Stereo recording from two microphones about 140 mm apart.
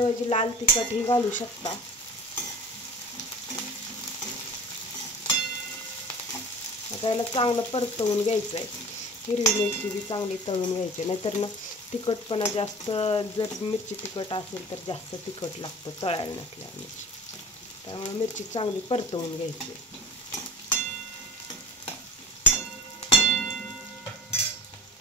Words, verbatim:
ऐवजी लाल तिखटही घालू शकता। आता याला चांगलं परतवून घ्यायचं आहे। हिरवी मिरची बी चांगली तळून घ्यायची, नाहीतर ना तिखटपणा जास्त, जर मिरची तिखट असेल तर जास्त तिखट लागतं तळायला नसल्यावर मिरची, त्यामुळे मिरची चांगली परतवून घ्यायची।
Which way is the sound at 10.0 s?
35° left (ahead or behind).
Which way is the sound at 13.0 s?
40° left (ahead or behind).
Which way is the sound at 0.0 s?
40° left (ahead or behind).